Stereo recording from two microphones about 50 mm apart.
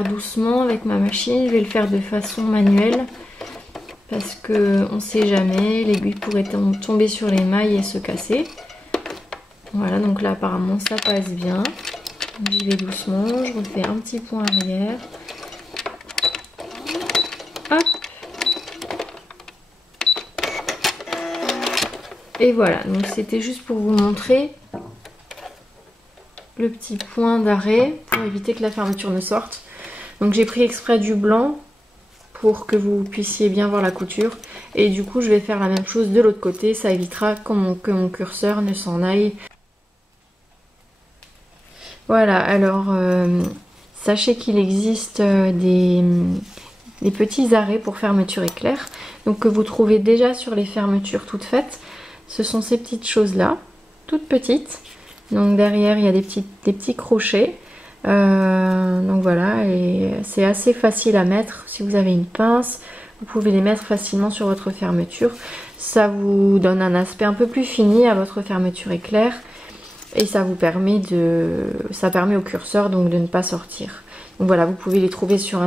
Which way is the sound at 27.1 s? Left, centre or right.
Left.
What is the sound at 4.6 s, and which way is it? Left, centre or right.
Speech, centre.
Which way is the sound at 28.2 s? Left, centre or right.
Centre.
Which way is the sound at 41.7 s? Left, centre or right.
Centre.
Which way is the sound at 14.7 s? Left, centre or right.
Left.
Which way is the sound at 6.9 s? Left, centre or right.
Left.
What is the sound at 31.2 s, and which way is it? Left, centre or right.
Speech, right.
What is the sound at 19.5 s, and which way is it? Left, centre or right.
Cash register, centre.